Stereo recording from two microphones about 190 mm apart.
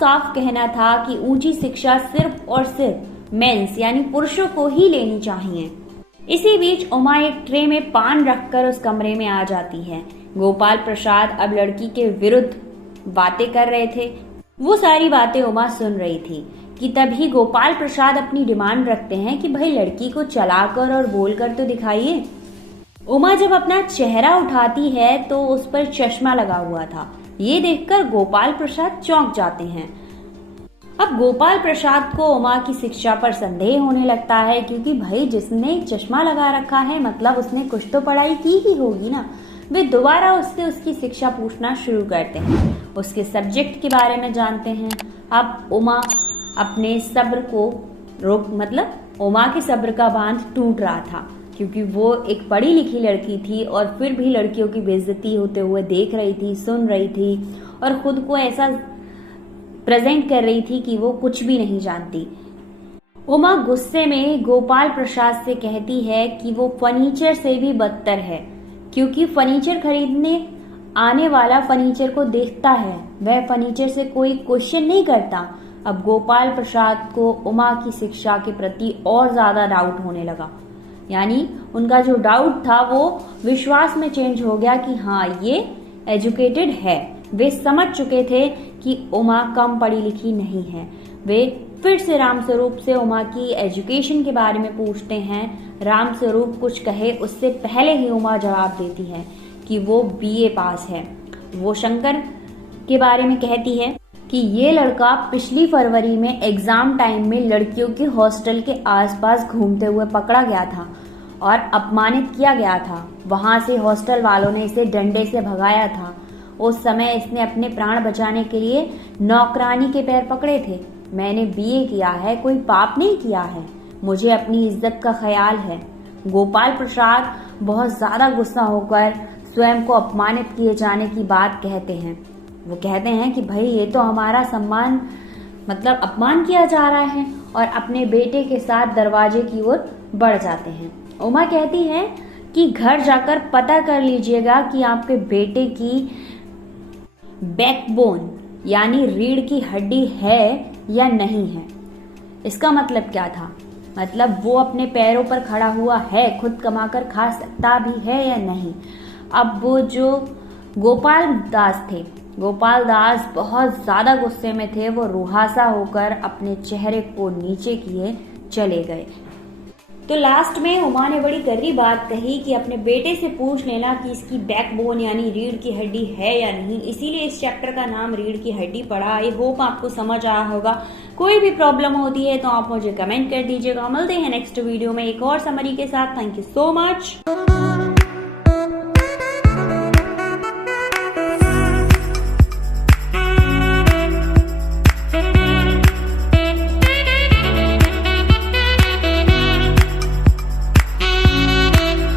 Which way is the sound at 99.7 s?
25° left (ahead or behind).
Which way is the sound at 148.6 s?
25° left (ahead or behind).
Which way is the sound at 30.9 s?
25° left (ahead or behind).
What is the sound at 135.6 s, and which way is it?
A woman's voice, 30° left (ahead or behind).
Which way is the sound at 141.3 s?
20° left (ahead or behind).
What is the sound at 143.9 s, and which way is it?
A woman's voice, centre (ahead or behind).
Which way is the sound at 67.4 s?
25° left (ahead or behind).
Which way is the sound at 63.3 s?
25° left (ahead or behind).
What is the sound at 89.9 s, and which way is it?
A woman's voice, 25° left (ahead or behind).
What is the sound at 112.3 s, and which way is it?
A woman's voice, 20° left (ahead or behind).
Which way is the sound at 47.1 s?
25° left (ahead or behind).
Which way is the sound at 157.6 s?
20° left (ahead or behind).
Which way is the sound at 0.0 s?
25° left (ahead or behind).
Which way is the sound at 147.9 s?
Centre (ahead or behind).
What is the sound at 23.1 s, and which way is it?
A woman's voice, 25° left (ahead or behind).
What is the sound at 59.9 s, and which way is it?
A woman's voice, 25° left (ahead or behind).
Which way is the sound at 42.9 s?
25° left (ahead or behind).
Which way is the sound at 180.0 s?
30° left (ahead or behind).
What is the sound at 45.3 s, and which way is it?
A woman's voice, 20° left (ahead or behind).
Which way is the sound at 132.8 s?
25° left (ahead or behind).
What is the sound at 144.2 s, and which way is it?
A woman's voice, 20° left (ahead or behind).